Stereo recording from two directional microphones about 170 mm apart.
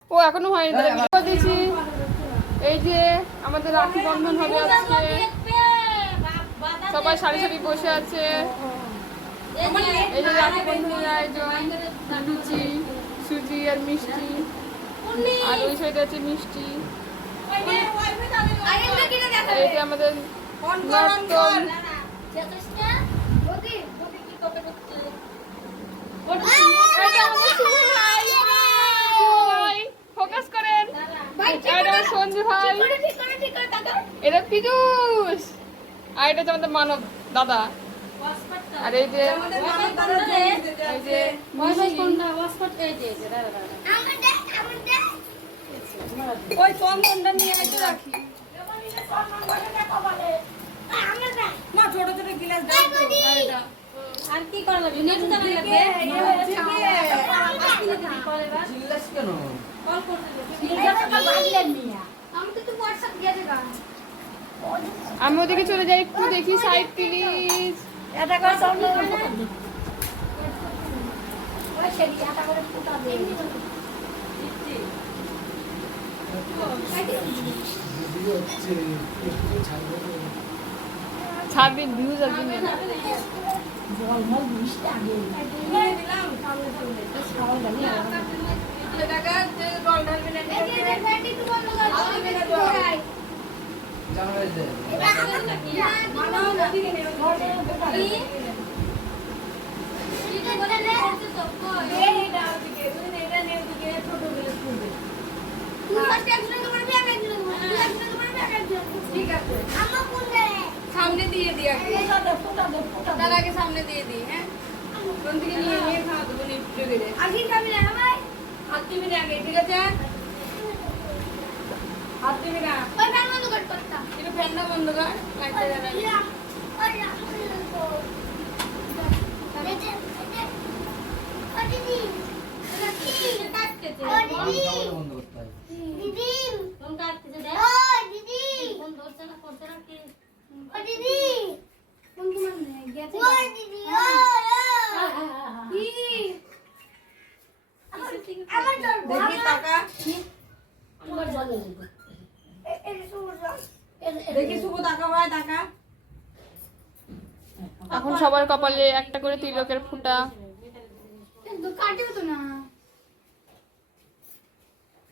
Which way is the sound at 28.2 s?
30° left (ahead or behind).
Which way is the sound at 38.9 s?
5° right (ahead or behind).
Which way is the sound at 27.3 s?
20° left (ahead or behind).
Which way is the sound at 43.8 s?
55° left (ahead or behind).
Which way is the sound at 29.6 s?
5° left (ahead or behind).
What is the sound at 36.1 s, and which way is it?
A woman's voice, centre (ahead or behind).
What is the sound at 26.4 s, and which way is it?
Children playing, 35° right (ahead or behind).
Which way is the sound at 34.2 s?
5° left (ahead or behind).